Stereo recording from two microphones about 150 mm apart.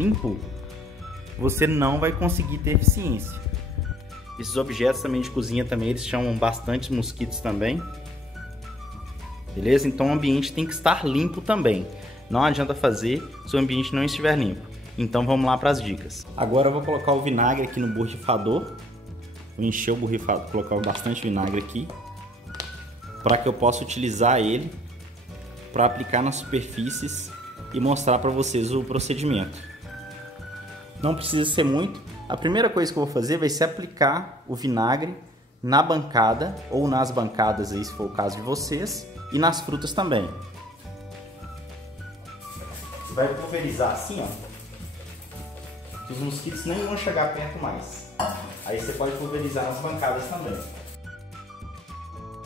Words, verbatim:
limpo, você não vai conseguir ter eficiência. Esses objetos também de cozinha também, eles chamam bastante mosquitos também. Beleza? Então o ambiente tem que estar limpo também. Não adianta fazer se o ambiente não estiver limpo. Então vamos lá para as dicas. Agora eu vou colocar o vinagre aqui no borrifador. Vou encher o borrifador, colocar bastante vinagre aqui, para que eu possa utilizar ele para aplicar nas superfícies e mostrar para vocês o procedimento. Não precisa ser muito. A primeira coisa que eu vou fazer vai ser aplicar o vinagre na bancada ou nas bancadas aí, se for o caso de vocês, e nas frutas também. Você vai pulverizar assim, ó, que os mosquitos nem vão chegar perto mais. Aí você pode pulverizar nas bancadas também.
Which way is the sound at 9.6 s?
Centre (ahead or behind).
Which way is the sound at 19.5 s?
65° right (ahead or behind).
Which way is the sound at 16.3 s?
40° right (ahead or behind).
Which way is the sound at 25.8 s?
50° right (ahead or behind).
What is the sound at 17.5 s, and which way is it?
Speech, 60° right (ahead or behind).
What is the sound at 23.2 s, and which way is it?
Speech, 45° right (ahead or behind).